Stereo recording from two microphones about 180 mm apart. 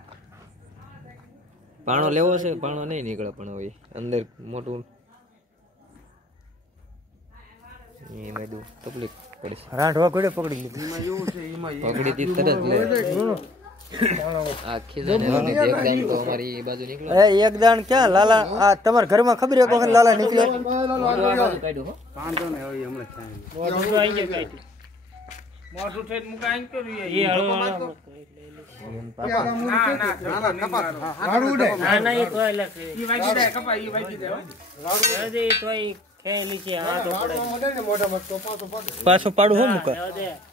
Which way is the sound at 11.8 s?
40° right (ahead or behind).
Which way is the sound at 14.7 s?
30° right (ahead or behind).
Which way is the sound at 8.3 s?
15° right (ahead or behind).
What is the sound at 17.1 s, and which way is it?
Speech, 20° right (ahead or behind).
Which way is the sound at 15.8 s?
55° right (ahead or behind).